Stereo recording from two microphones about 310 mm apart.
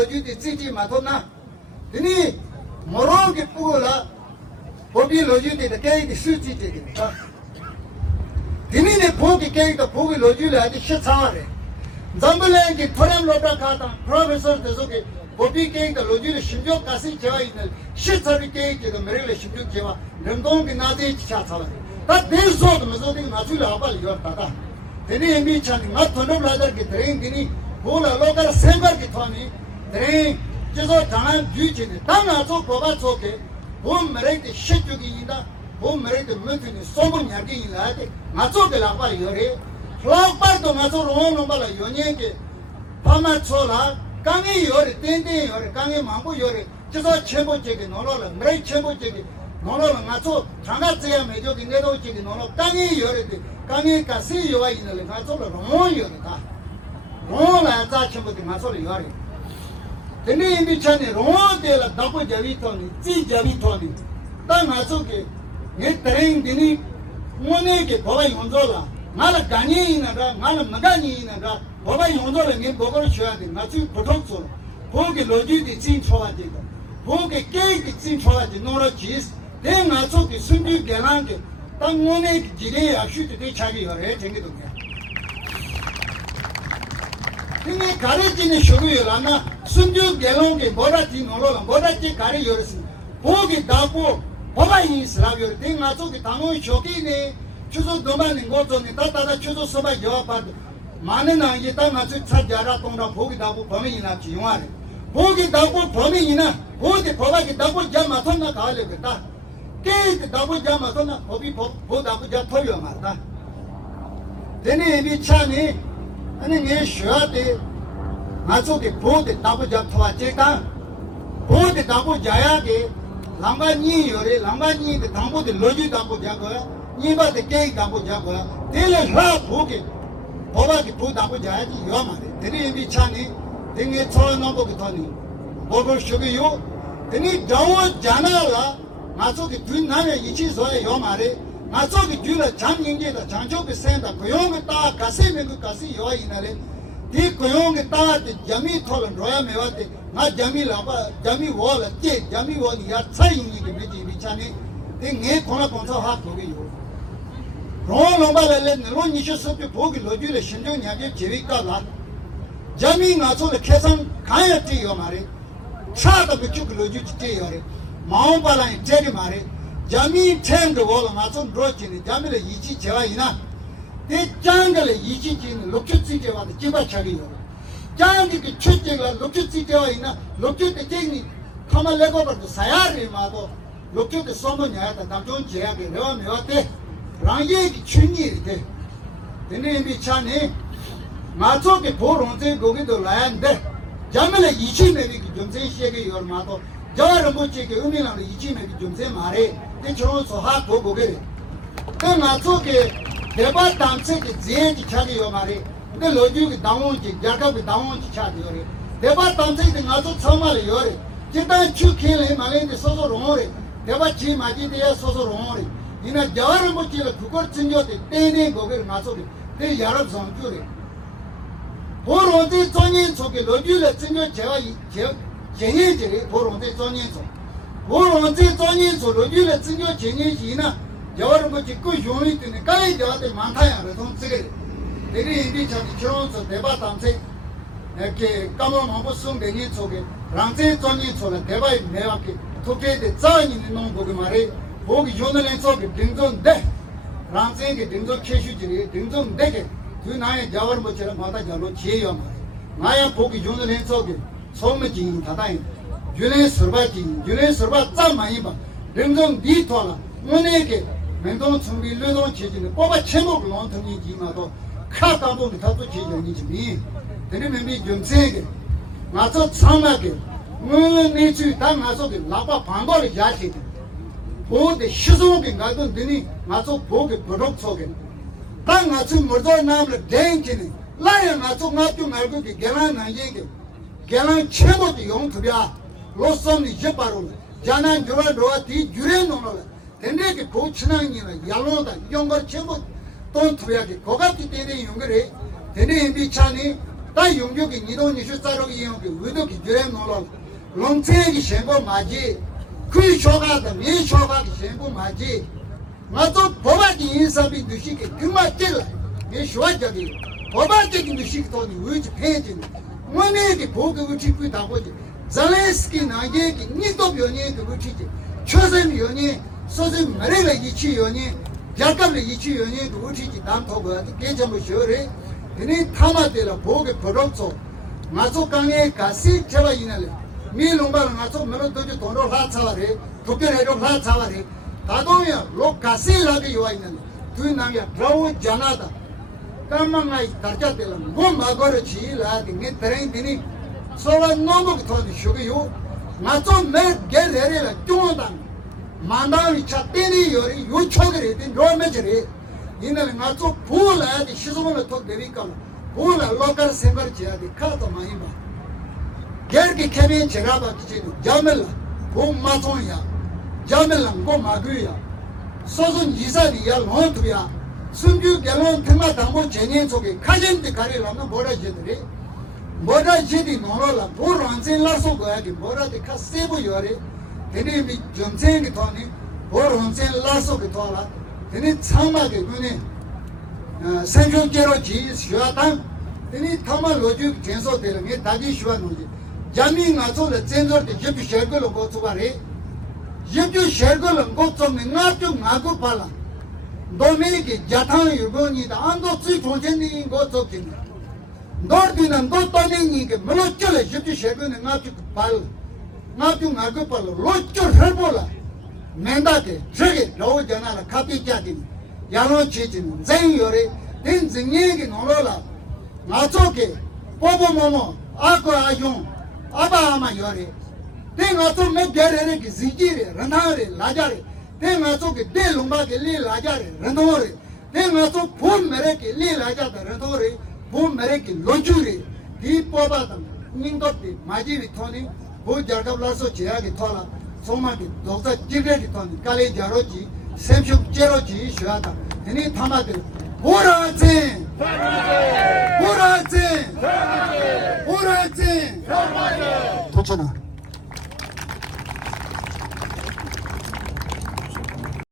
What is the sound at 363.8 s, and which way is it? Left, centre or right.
Speech, left.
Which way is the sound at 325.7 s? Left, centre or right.
Left.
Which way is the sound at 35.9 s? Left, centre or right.
Centre.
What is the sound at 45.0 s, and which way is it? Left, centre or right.
Speech, centre.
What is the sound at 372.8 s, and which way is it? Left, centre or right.
Speech, left.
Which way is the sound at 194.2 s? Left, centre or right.
Left.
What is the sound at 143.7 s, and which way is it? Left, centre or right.
Speech, left.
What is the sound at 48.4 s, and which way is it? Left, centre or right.
A man's voice, centre.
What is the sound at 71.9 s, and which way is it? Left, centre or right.
A man's voice, left.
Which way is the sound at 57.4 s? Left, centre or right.
Centre.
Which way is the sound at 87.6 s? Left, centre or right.
Left.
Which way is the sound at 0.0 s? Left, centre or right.
Left.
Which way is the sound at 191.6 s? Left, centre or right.
Left.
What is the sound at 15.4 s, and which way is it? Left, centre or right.
Speech, centre.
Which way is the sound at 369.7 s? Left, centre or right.
Left.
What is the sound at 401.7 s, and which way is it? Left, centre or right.
A man's voice, left.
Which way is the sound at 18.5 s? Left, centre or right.
Centre.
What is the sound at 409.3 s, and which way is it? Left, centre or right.
A woman's voice, left.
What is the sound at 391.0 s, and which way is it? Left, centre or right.
A man's voice, left.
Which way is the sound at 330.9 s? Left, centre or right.
Left.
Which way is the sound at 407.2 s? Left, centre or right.
Left.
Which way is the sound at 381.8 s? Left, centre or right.
Left.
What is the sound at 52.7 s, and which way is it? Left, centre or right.
A man's voice, centre.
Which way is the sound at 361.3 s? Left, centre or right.
Left.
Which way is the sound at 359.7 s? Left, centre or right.
Left.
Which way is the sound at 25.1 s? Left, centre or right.
Centre.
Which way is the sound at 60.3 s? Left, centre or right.
Left.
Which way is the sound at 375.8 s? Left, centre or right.
Left.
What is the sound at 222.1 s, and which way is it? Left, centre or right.
A man's voice, centre.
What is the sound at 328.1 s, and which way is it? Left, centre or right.
Speech, left.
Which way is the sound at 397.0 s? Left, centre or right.
Left.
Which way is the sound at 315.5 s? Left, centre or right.
Left.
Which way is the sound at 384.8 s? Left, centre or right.
Left.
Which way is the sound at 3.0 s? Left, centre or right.
Left.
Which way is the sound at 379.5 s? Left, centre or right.
Left.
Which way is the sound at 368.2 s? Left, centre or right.
Centre.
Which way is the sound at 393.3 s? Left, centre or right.
Left.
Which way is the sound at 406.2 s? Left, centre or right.
Left.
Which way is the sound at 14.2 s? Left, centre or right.
Centre.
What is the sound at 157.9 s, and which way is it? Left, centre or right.
Speech, left.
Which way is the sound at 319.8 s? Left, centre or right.
Left.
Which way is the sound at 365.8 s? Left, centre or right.
Left.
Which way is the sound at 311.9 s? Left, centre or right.
Left.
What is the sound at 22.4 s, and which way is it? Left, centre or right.
Speech, centre.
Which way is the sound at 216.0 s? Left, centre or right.
Centre.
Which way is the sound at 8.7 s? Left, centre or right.
Left.